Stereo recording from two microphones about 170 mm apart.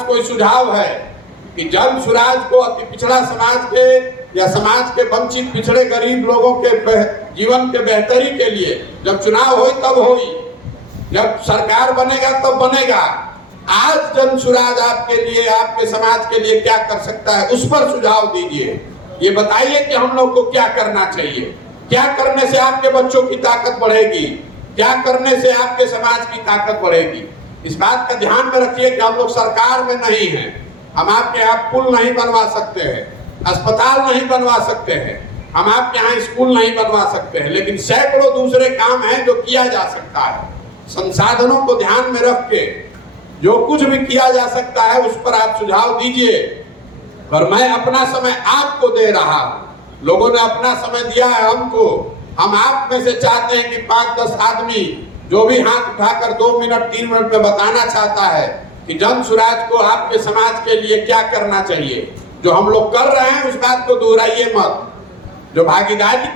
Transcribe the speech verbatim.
कोई सुझाव है कि जन सुराज को अति पिछड़ा समाज के या समाज के वंचित पिछड़े गरीब लोगों के जीवन के बेहतरी के लिए जब चुनाव हो तब हो, जब सरकार बनेगा तब बनेगा। आज जन सुराज आपके लिए, आपके समाज के लिए क्या कर सकता है, उस पर सुझाव दीजिए। ये बताइए कि हम लोग को क्या करना चाहिए, क्या करने से आपके बच्चों की ताकत बढ़ेगी, क्या करने से आपके समाज की ताकत बढ़ेगी। इस बात का ध्यान में रखिए कि हम लोग सरकार में नहीं हैं, हम आपके यहाँ पुल नहीं बनवा सकते हैं, अस्पताल नहीं बनवा सकते हैं, हम आपके यहाँ स्कूल नहीं बनवा सकते हैं, लेकिन सैकड़ों दूसरे काम हैं जो किया जा सकता है। संसाधनों को ध्यान में रख के जो कुछ भी किया जा सकता है उस पर आप सुझाव दीजिए। और मैं अपना समय आपको दे रहा हूं, लोगों ने अपना समय दिया है हमको, हम आप में से चाहते हैं कि पांच दस आदमी जो भी हाथ उठाकर दो मिनट तीन मिनट में बताना चाहता है कि जन सुराज को आपके समाज के लिए क्या करना चाहिए। जो हम लोग कर रहे हैं उस बात को दोहराइए मत, जो भागीदारी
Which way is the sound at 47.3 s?
30° left (ahead or behind).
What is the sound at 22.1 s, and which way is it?
A man's voice, 30° left (ahead or behind).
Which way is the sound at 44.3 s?
35° left (ahead or behind).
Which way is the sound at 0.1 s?
30° left (ahead or behind).